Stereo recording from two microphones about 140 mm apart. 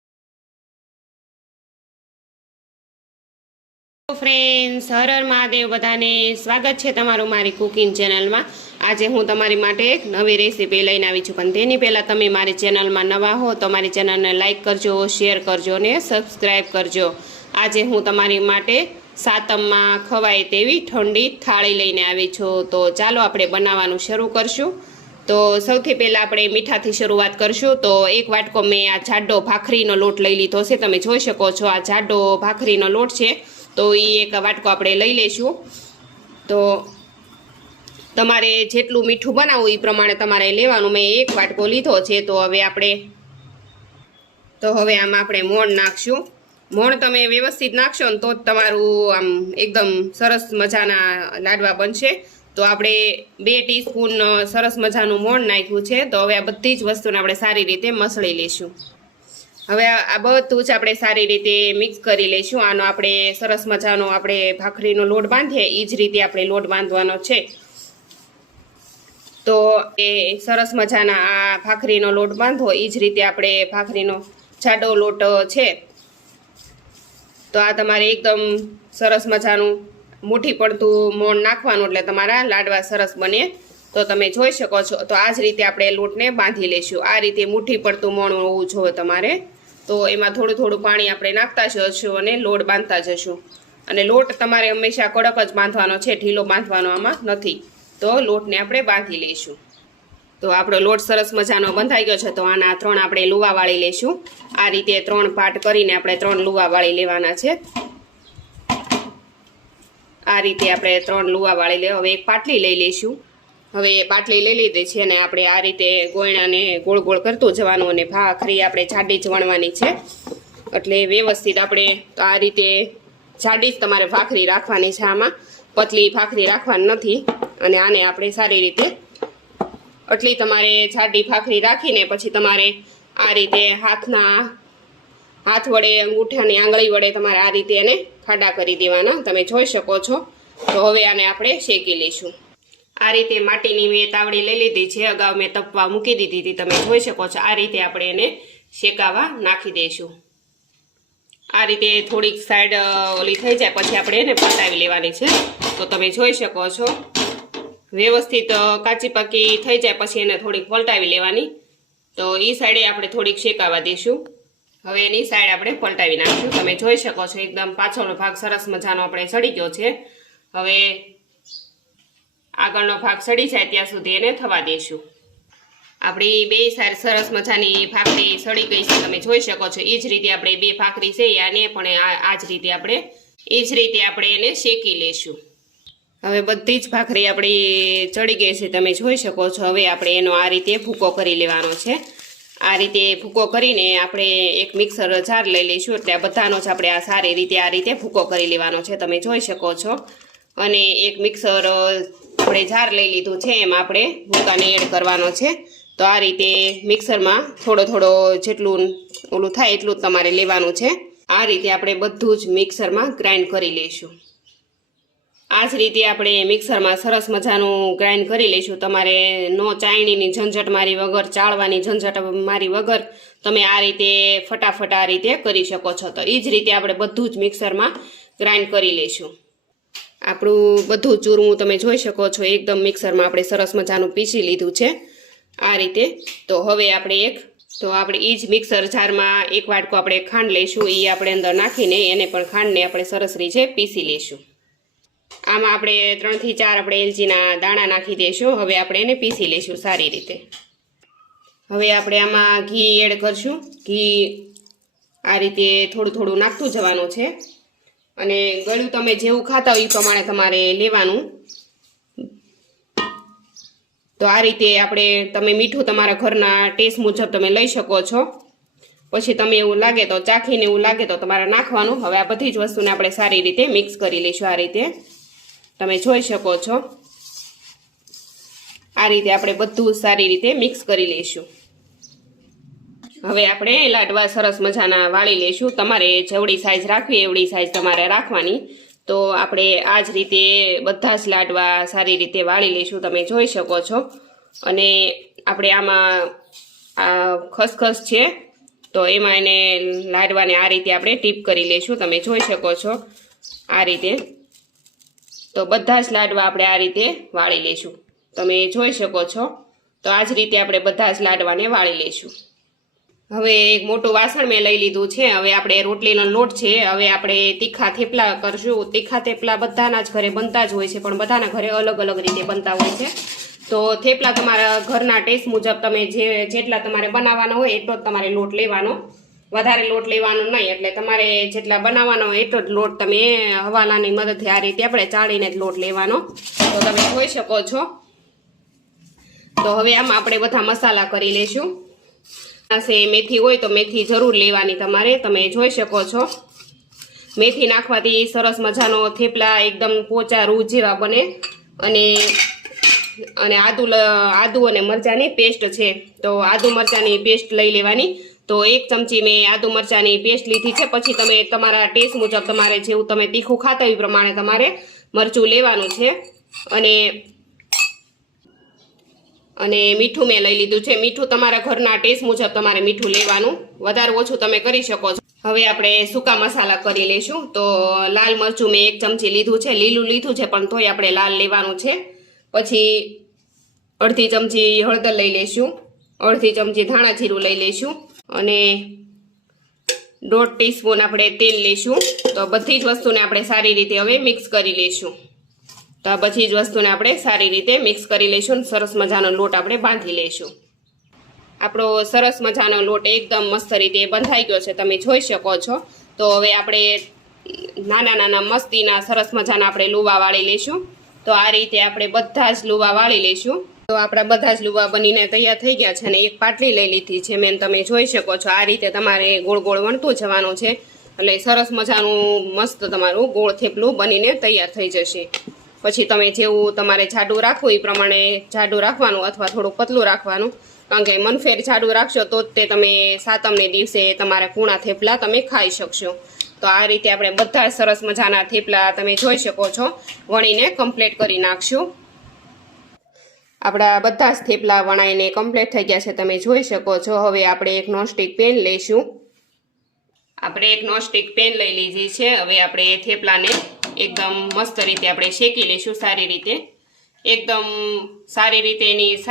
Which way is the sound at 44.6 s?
75° right (ahead or behind).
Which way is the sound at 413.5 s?
35° right (ahead or behind).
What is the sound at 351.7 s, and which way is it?
Cutlery, 35° right (ahead or behind).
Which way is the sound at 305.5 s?
35° right (ahead or behind).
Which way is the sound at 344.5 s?
40° right (ahead or behind).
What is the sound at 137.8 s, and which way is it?
A woman's voice, 40° right (ahead or behind).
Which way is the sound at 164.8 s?
55° right (ahead or behind).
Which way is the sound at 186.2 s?
55° right (ahead or behind).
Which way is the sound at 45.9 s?
75° right (ahead or behind).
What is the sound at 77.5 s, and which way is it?
Speech, 70° right (ahead or behind).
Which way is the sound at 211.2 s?
45° right (ahead or behind).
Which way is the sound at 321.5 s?
40° right (ahead or behind).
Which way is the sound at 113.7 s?
35° right (ahead or behind).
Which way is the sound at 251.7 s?
55° right (ahead or behind).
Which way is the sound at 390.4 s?
40° right (ahead or behind).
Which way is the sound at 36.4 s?
50° right (ahead or behind).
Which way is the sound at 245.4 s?
45° right (ahead or behind).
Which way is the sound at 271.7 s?
35° right (ahead or behind).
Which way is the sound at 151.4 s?
50° right (ahead or behind).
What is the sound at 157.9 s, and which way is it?
Speech, 50° right (ahead or behind).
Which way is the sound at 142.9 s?
55° right (ahead or behind).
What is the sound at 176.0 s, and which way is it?
A woman's voice, 70° right (ahead or behind).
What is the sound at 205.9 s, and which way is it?
Speech, 50° right (ahead or behind).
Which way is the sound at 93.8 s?
65° right (ahead or behind).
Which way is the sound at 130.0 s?
25° right (ahead or behind).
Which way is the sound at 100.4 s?
60° right (ahead or behind).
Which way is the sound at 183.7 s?
65° right (ahead or behind).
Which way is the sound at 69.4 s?
55° right (ahead or behind).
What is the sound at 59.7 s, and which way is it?
Speech, 70° right (ahead or behind).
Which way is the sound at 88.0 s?
50° right (ahead or behind).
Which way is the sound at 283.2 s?
40° right (ahead or behind).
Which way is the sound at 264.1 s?
55° right (ahead or behind).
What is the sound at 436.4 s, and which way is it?
A woman's voice, 25° right (ahead or behind).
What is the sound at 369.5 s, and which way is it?
A woman's voice, 40° right (ahead or behind).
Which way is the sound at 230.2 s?
55° right (ahead or behind).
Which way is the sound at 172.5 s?
60° right (ahead or behind).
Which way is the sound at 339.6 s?
45° right (ahead or behind).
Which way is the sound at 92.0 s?
75° right (ahead or behind).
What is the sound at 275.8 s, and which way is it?
A woman's voice, 45° right (ahead or behind).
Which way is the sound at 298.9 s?
40° right (ahead or behind).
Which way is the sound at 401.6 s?
50° right (ahead or behind).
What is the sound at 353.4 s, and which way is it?
A woman's voice, 40° right (ahead or behind).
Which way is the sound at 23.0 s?
45° right (ahead or behind).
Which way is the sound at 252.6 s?
55° right (ahead or behind).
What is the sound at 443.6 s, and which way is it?
Speech, 35° right (ahead or behind).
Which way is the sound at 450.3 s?
35° right (ahead or behind).